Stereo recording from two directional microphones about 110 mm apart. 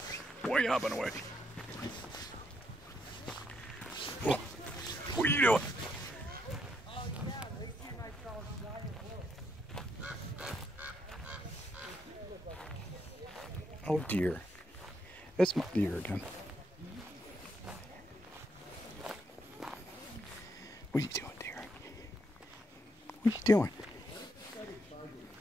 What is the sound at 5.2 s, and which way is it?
Speech, 20° left (ahead or behind).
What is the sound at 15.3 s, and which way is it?
Speech, 5° left (ahead or behind).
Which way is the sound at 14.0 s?
15° left (ahead or behind).